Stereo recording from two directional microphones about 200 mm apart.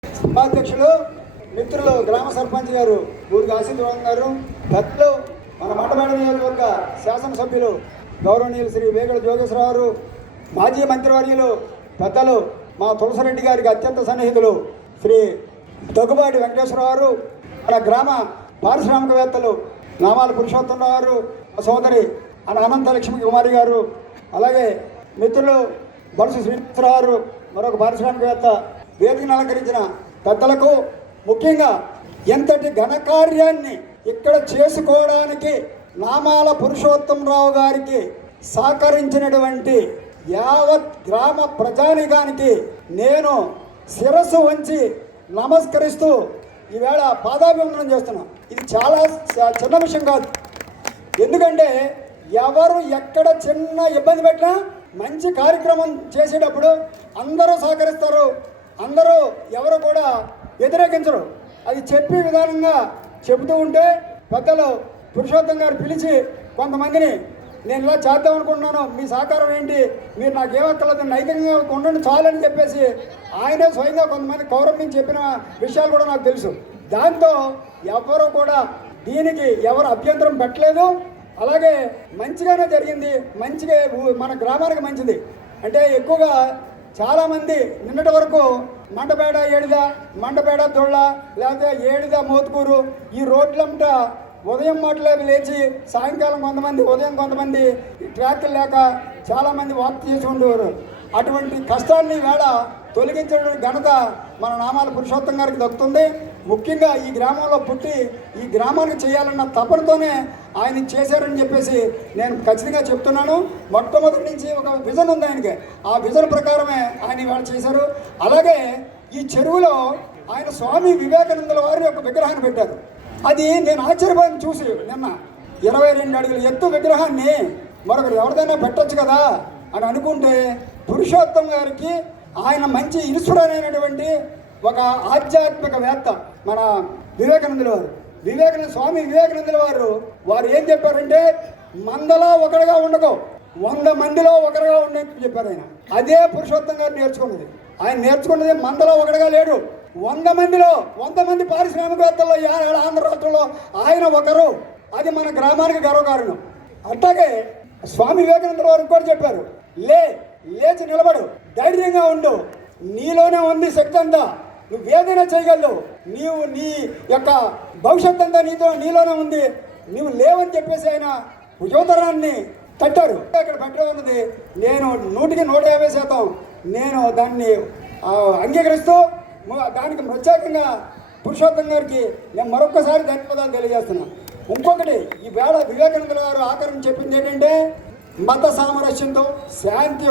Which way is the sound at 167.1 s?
25° left (ahead or behind).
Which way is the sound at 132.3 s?
30° left (ahead or behind).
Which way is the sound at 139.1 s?
30° left (ahead or behind).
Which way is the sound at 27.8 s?
35° left (ahead or behind).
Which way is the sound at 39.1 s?
35° left (ahead or behind).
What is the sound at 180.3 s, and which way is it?
A man's voice, 25° left (ahead or behind).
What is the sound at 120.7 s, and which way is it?
A man's voice, 30° left (ahead or behind).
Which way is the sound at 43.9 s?
30° left (ahead or behind).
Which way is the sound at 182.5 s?
25° left (ahead or behind).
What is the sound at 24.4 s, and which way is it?
A man's voice, 35° left (ahead or behind).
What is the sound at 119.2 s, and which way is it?
A woman's voice, 35° right (ahead or behind).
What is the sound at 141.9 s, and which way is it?
A man's voice, 30° right (ahead or behind).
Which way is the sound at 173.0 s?
25° left (ahead or behind).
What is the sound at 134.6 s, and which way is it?
A man's voice, 30° left (ahead or behind).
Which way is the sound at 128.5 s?
30° left (ahead or behind).